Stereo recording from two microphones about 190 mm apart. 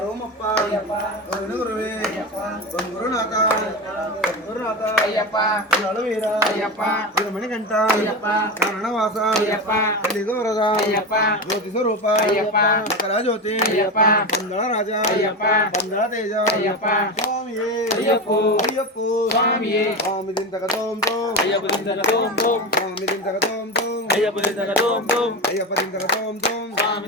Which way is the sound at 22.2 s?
55° left (ahead or behind).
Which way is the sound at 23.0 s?
65° left (ahead or behind).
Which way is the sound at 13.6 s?
50° left (ahead or behind).